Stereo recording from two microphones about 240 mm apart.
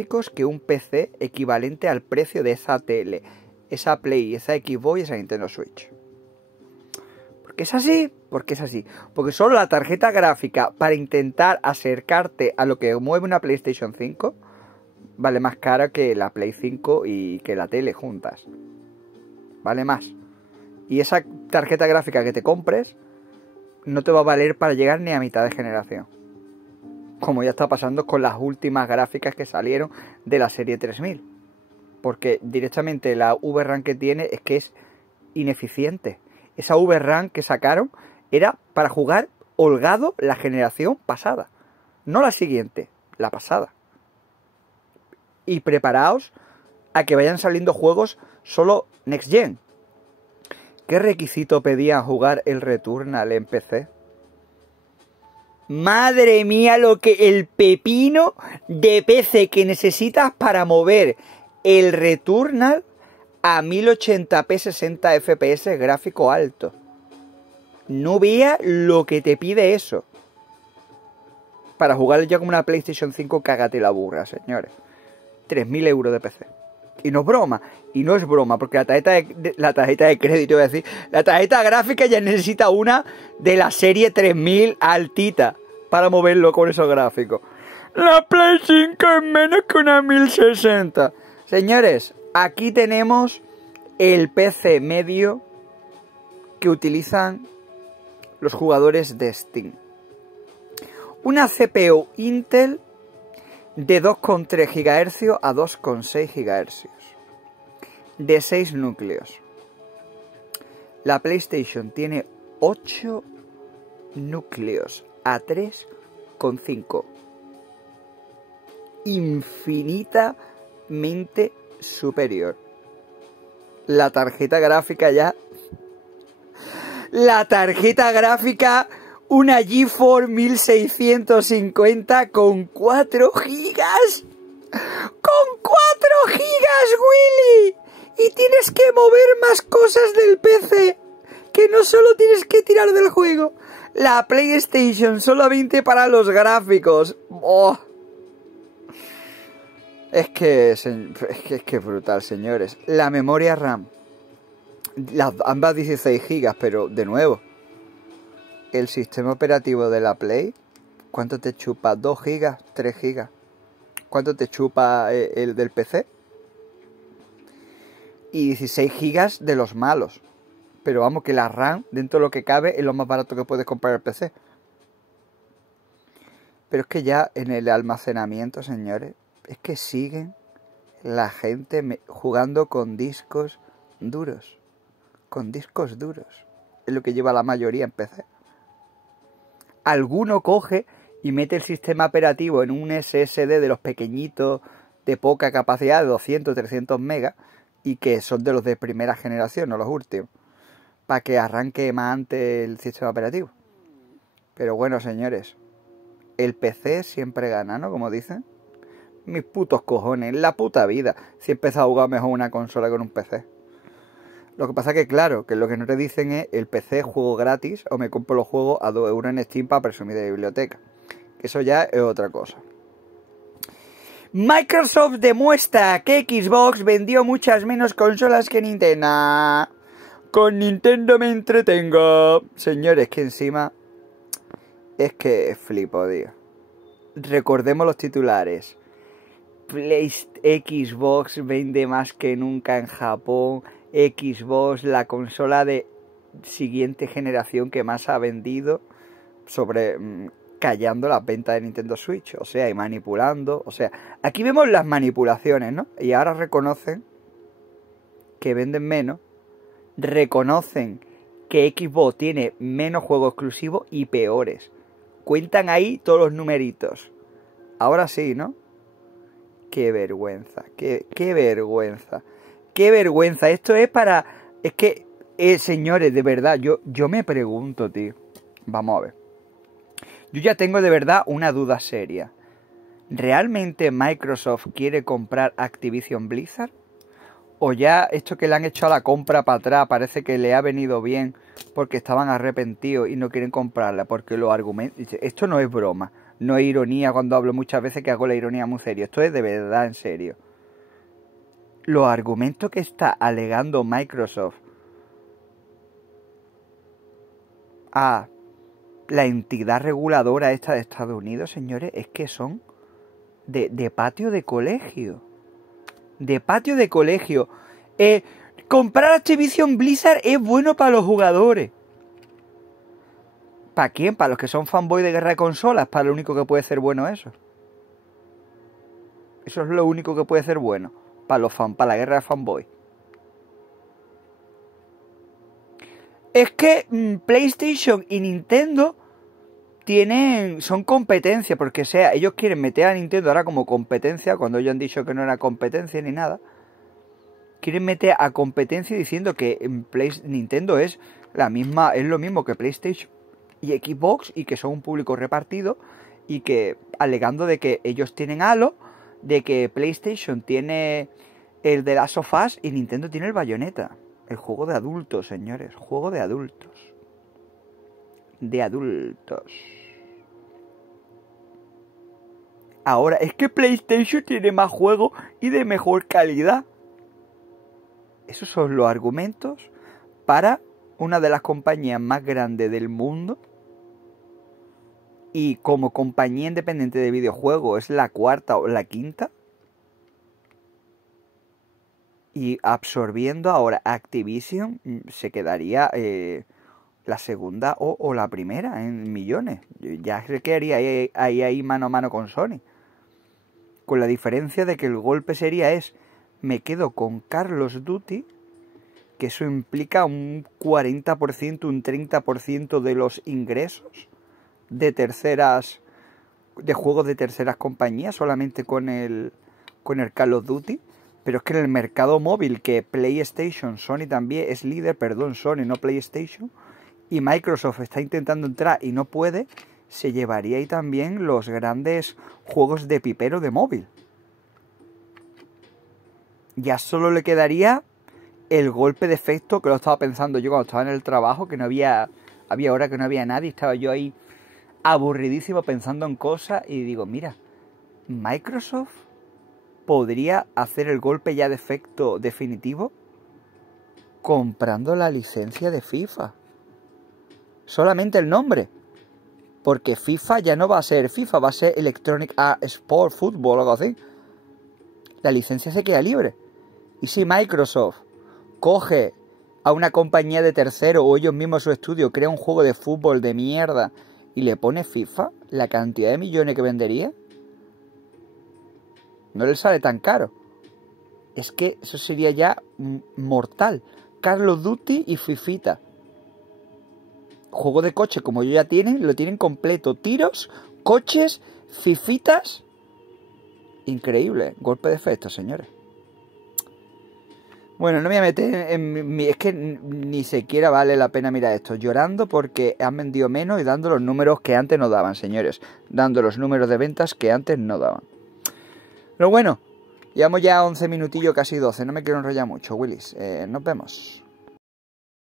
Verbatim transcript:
que un P C equivalente al precio de esa tele, esa Play, esa Xbox y esa Nintendo Switch. ¿Por qué es así? Porque es así. Porque solo la tarjeta gráfica para intentar acercarte a lo que mueve una PlayStation cinco vale más cara que la Play cinco y que la tele juntas. Vale más. Y esa tarjeta gráfica que te compres no te va a valer para llegar ni a mitad de generación. Como ya está pasando con las últimas gráficas que salieron de la serie tres mil. Porque directamente la V RAM que tiene es que es ineficiente. Esa V RAM que sacaron era para jugar holgado la generación pasada. No la siguiente, la pasada. Y preparaos a que vayan saliendo juegos solo Next Gen. ¿Qué requisito pedían jugar el Returnal en P C? Madre mía, lo que el pepino de P C que necesitas para mover el Returnal a mil ochenta p sesenta F P S gráfico alto. No vea lo que te pide eso. Para jugar ya como una PlayStation cinco, cágate la burra, señores. tres mil euros de P C. Y no es broma. Y no es broma, porque la tarjeta de, de, la tarjeta de crédito, voy a decir, la tarjeta gráfica ya necesita una de la serie tres mil altita para moverlo con esos gráficos. La Play cinco es menos que una mil sesenta. Señores, aquí tenemos el P C medio que utilizan los jugadores de Steam. Una C P U Intel de dos coma tres gigahercios a dos coma seis gigahercios. De seis núcleos. La PlayStation tiene ocho núcleos a tres coma cinco. Infinitamente superior. La tarjeta gráfica ya... La tarjeta gráfica... Una GeForce mil seiscientos cincuenta con cuatro gigas. ¡Con cuatro gigas, Willy! Y tienes que mover más cosas del P C. Que no solo tienes que tirar del juego. La PlayStation solamente para los gráficos. ¡Oh! Es que es que es que es brutal, señores. La memoria RAM. Las, ambas dieciséis gigas, pero de nuevo. El sistema operativo de la Play, ¿cuánto te chupa? ¿dos gigas? ¿tres gigas? ¿Cuánto te chupa el del P C? Y dieciséis gigas de los malos. Pero vamos, que la RAM, dentro de lo que cabe, es lo más barato que puedes comprar el P C. Pero es que ya en el almacenamiento, señores, es que siguen la gente jugando con discos duros. Con discos duros. Es lo que lleva la mayoría en P C. Alguno coge y mete el sistema operativo en un S S D de los pequeñitos de poca capacidad, de doscientos, trescientos megas, y que son de los de primera generación, no los últimos, para que arranque más antes el sistema operativo. Pero bueno, señores, el P C siempre gana, ¿no? Como dicen. Mis putos cojones, la puta vida, si empieza a jugar mejor una consola con un P C. Lo que pasa que, claro, que lo que no te dicen es el P C juego gratis o me compro los juegos a dos euros en Steam para presumir de biblioteca. Que eso ya es otra cosa. Microsoft demuestra que Xbox vendió muchas menos consolas que Nintendo. Con Nintendo me entretengo. Señores, que encima es que flipo, tío. Recordemos los titulares. Xbox vende más que nunca en Japón. Xbox, la consola de siguiente generación que más ha vendido, sobre mmm, callando las ventas de Nintendo Switch, o sea, y manipulando, o sea, aquí vemos las manipulaciones, ¿no? Y ahora reconocen que venden menos, reconocen que Xbox tiene menos juegos exclusivos y peores. Cuentan ahí todos los numeritos. Ahora sí, ¿no? Qué vergüenza, qué, qué vergüenza. Qué vergüenza. Esto es para... Es que, eh, señores, de verdad, yo, yo me pregunto, tío. Vamos a ver. Yo ya tengo de verdad una duda seria. ¿Realmente Microsoft quiere comprar Activision Blizzard? ¿O ya esto que le han hecho a la compra para atrás parece que le ha venido bien porque estaban arrepentidos y no quieren comprarla? Porque los argumentos... Esto no es broma, no es ironía cuando hablo muchas veces que hago la ironía muy serio. Esto es de verdad en serio. Los argumentos que está alegando Microsoft a la entidad reguladora esta de Estados Unidos, señores, es que son de, de patio de colegio. De patio de colegio. Eh, comprar Activision Blizzard es bueno para los jugadores. ¿Para quién? Para los que son fanboys de guerra de consolas. Para lo único que puede ser bueno eso. Eso es lo único que puede ser bueno. Para los fan, para la guerra de fanboy. Es que mmm, PlayStation y Nintendo tienen, son competencia, porque sea, ellos quieren meter a Nintendo ahora como competencia, cuando ellos han dicho que no era competencia ni nada. Quieren meter a competencia diciendo que en Play, Nintendo es la misma, es lo mismo que PlayStation y Xbox, y que son un público repartido, y que alegando de que ellos tienen Halo, de que PlayStation tiene el de Last of Us y Nintendo tiene el Bayonetta. El juego de adultos, señores. Juego de adultos. De adultos. Ahora, es que PlayStation tiene más juegos y de mejor calidad. Esos son los argumentos para una de las compañías más grandes del mundo. Y como compañía independiente de videojuegos es la cuarta o la quinta. Y absorbiendo ahora Activision, se quedaría eh, la segunda o, o la primera en millones. Ya se quedaría ahí, ahí, ahí mano a mano con Sony. Con la diferencia de que el golpe sería es, me quedo con Call of Duty, que eso implica un cuarenta por ciento, un treinta por ciento de los ingresos de terceras, de juegos de terceras compañías, solamente con el, con el Call of Duty. Pero es que en el mercado móvil, que PlayStation, Sony también es líder, perdón, Sony, no PlayStation, y Microsoft está intentando entrar y no puede, se llevaría ahí también los grandes juegos de pipero de móvil. Ya solo le quedaría el golpe de efecto, que lo estaba pensando yo cuando estaba en el trabajo, que no había, había hora que no había nadie, estaba yo ahí aburridísimo pensando en cosas, y digo, mira, Microsoft podría hacer el golpe ya de efecto definitivo comprando la licencia de FIFA. Solamente el nombre. Porque FIFA ya no va a ser FIFA, va a ser Electronic Arts Sport Football o algo así. La licencia se queda libre. Y si Microsoft coge a una compañía de tercero o ellos mismos su estudio, crea un juego de fútbol de mierda y le pone FIFA, la cantidad de millones que vendería no le sale tan caro. Es que eso sería ya mortal. Call of Duty y Fifita. Juego de coche como ellos ya tienen, lo tienen completo. Tiros, coches, Fifitas. Increíble. Golpe de efecto, señores. Bueno, no me voy a meter en mi... Es que ni siquiera vale la pena mirar esto. Llorando porque han vendido menos y dando los números que antes no daban, señores. Dando los números de ventas que antes no daban. Pero bueno, llevamos ya once minutillos, casi doce. No me quiero enrollar mucho, Willis. Eh, nos vemos.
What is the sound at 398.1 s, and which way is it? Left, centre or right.
Speech, centre.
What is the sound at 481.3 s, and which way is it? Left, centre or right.
Speech, centre.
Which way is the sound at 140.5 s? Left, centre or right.
Centre.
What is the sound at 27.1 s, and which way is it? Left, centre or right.
Speech, centre.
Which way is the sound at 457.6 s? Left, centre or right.
Centre.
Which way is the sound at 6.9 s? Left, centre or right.
Centre.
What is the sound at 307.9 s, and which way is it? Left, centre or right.
Speech, centre.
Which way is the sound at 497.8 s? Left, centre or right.
Centre.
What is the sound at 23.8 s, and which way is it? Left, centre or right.
Speech, centre.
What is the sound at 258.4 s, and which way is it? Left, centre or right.
Speech, centre.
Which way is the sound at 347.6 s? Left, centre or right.
Centre.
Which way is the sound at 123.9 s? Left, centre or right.
Centre.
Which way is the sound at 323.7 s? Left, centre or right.
Centre.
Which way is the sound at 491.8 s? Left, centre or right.
Centre.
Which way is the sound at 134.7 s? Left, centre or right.
Centre.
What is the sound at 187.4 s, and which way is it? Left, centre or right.
Speech, centre.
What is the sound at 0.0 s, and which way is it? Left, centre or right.
Speech, centre.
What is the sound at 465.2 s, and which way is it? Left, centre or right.
Speech, centre.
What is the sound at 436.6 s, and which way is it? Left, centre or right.
A man's voice, centre.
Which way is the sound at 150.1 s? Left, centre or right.
Centre.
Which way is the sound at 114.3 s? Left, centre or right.
Centre.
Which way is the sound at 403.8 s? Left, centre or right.
Centre.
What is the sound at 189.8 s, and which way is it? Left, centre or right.
Speech, centre.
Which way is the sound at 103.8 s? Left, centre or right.
Centre.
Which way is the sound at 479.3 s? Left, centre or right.
Right.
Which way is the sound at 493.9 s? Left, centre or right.
Right.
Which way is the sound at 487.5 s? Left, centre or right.
Right.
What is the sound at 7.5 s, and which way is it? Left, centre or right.
Speech, centre.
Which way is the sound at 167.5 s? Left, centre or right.
Centre.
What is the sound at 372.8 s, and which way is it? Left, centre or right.
Speech, centre.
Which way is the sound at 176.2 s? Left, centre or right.
Centre.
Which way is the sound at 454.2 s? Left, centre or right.
Centre.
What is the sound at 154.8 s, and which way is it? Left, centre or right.
Speech, centre.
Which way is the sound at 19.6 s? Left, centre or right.
Centre.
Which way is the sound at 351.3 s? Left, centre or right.
Centre.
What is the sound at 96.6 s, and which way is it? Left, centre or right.
Speech, centre.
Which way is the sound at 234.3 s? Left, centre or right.
Centre.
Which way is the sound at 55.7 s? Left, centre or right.
Centre.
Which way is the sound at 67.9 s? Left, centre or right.
Centre.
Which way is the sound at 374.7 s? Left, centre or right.
Centre.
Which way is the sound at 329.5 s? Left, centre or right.
Centre.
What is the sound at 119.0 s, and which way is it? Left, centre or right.
Speech, centre.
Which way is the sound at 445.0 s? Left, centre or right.
Centre.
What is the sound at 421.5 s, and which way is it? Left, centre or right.
Speech, centre.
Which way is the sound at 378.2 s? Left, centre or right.
Centre.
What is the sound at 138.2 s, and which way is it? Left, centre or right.
Speech, centre.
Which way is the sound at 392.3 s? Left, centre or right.
Centre.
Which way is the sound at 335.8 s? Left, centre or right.
Centre.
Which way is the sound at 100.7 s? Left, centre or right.
Centre.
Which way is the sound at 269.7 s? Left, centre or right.
Centre.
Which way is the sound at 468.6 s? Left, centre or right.
Centre.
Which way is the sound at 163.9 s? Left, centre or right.
Centre.